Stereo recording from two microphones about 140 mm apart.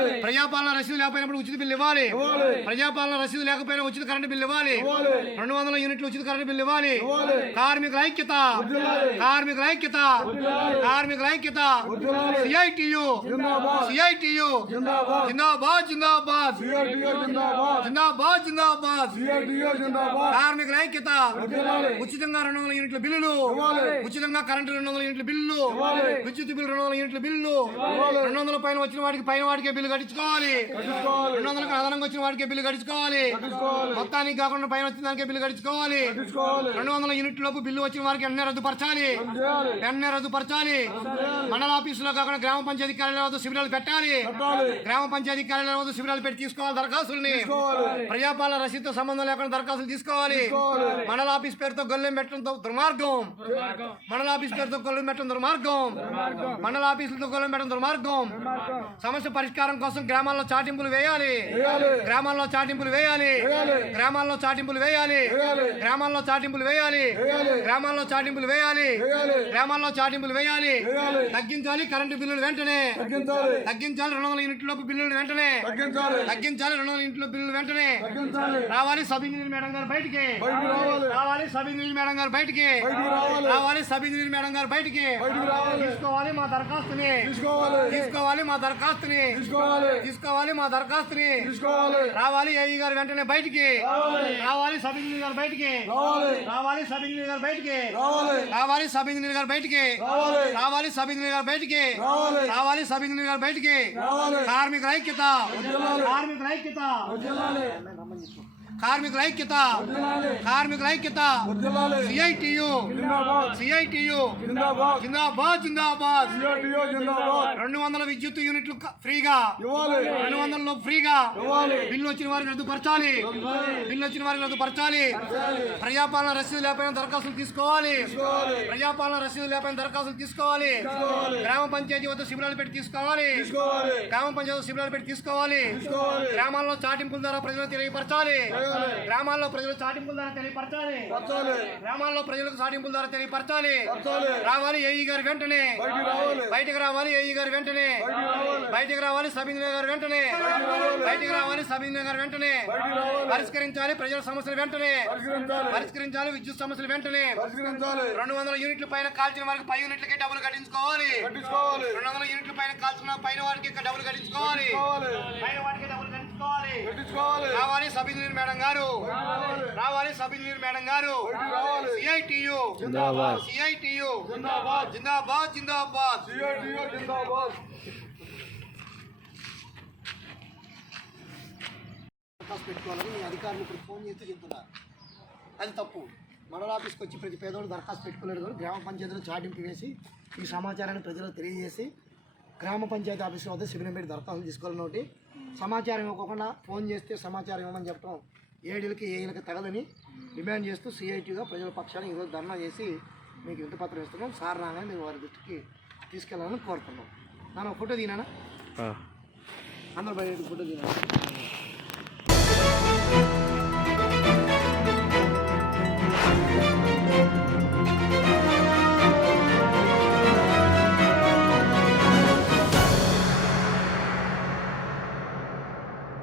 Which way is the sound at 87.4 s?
35° right (ahead or behind).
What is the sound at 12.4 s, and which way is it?
A man's voice, centre (ahead or behind).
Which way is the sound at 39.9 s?
5° right (ahead or behind).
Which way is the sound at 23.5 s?
25° right (ahead or behind).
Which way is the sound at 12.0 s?
20° right (ahead or behind).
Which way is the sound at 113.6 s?
Centre (ahead or behind).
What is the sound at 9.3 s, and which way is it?
A man's voice, 5° right (ahead or behind).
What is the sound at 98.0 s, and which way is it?
A man's voice, 20° right (ahead or behind).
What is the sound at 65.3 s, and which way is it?
A man's voice, 25° right (ahead or behind).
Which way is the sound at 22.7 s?
10° right (ahead or behind).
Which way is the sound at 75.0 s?
10° left (ahead or behind).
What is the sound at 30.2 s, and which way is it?
A man's voice, 5° left (ahead or behind).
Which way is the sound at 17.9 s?
10° right (ahead or behind).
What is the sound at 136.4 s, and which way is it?
A man's voice, 10° right (ahead or behind).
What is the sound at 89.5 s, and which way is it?
Speech, 35° right (ahead or behind).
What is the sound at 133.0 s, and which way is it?
A man's voice, 5° right (ahead or behind).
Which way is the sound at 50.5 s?
30° right (ahead or behind).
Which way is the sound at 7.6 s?
10° right (ahead or behind).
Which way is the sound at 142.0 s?
10° right (ahead or behind).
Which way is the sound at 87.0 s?
15° right (ahead or behind).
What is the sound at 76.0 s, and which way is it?
Speech, 20° right (ahead or behind).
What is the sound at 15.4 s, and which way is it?
A man's voice, 5° left (ahead or behind).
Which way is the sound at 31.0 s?
15° right (ahead or behind).